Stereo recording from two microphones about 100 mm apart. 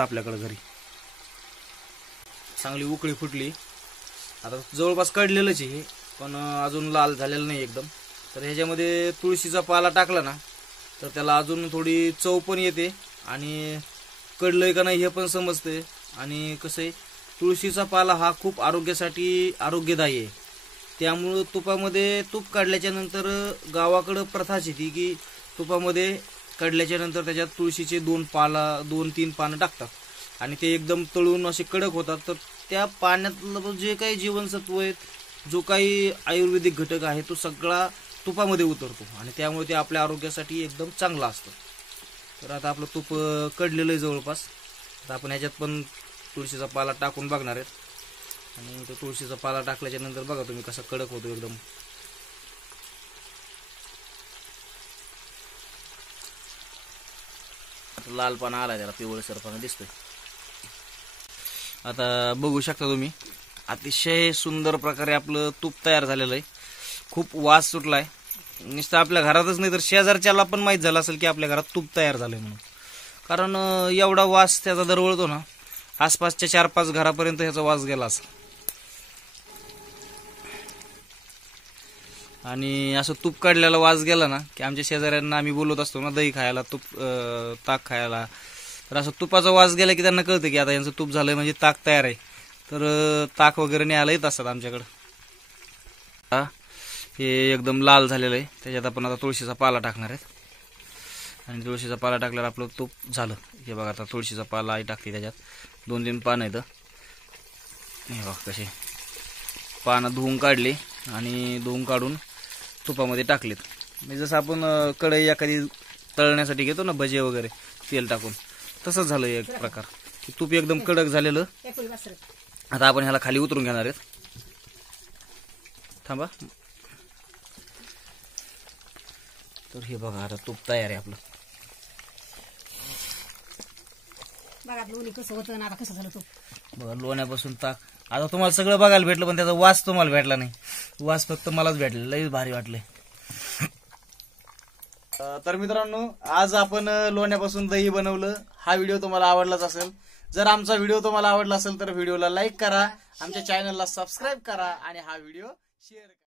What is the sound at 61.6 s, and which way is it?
Speech, 5° left (ahead or behind).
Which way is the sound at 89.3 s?
5° left (ahead or behind).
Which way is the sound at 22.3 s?
5° right (ahead or behind).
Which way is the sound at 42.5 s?
10° right (ahead or behind).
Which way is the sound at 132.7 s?
70° left (ahead or behind).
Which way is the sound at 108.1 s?
Centre (ahead or behind).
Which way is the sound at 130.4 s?
10° left (ahead or behind).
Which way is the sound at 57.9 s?
5° right (ahead or behind).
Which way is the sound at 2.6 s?
5° right (ahead or behind).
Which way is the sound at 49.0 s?
5° right (ahead or behind).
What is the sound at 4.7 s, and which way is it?
Speech, centre (ahead or behind).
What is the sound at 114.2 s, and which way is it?
Speech, 30° left (ahead or behind).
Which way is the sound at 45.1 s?
5° right (ahead or behind).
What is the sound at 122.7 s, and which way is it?
Speech, centre (ahead or behind).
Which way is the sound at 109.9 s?
10° left (ahead or behind).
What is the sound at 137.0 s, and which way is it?
A man's voice, 15° left (ahead or behind).